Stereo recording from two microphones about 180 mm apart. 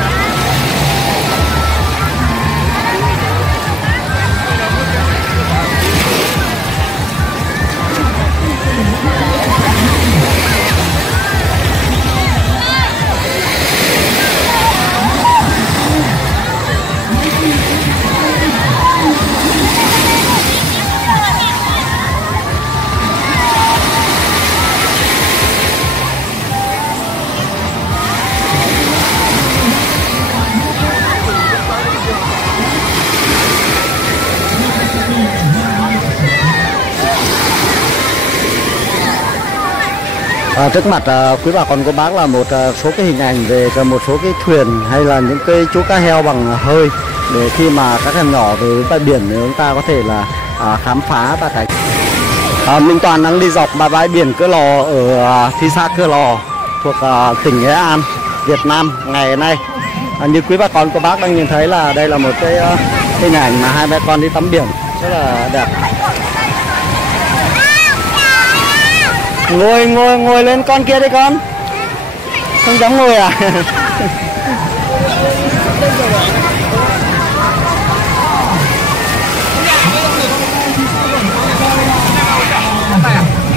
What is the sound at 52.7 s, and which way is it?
Speech, 5° right (ahead or behind).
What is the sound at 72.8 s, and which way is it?
Speech, centre (ahead or behind).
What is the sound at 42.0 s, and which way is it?
Speech, 20° left (ahead or behind).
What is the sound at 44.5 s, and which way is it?
Speech, 5° left (ahead or behind).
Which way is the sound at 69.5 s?
10° right (ahead or behind).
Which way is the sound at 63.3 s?
10° right (ahead or behind).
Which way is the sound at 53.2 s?
10° left (ahead or behind).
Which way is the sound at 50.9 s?
20° left (ahead or behind).